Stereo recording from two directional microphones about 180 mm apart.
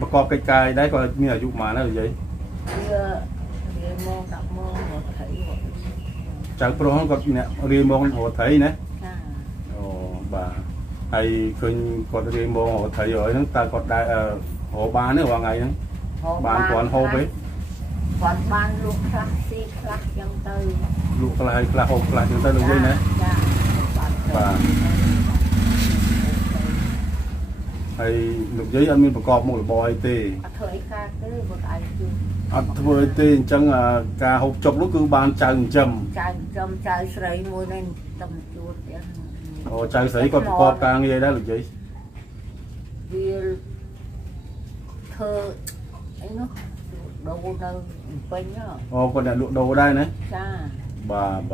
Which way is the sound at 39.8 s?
20° left (ahead or behind).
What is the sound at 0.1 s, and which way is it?
Speech, 15° left (ahead or behind).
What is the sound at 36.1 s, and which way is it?
A woman's voice, 10° right (ahead or behind).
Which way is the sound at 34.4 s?
20° left (ahead or behind).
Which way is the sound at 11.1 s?
20° left (ahead or behind).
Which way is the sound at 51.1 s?
20° left (ahead or behind).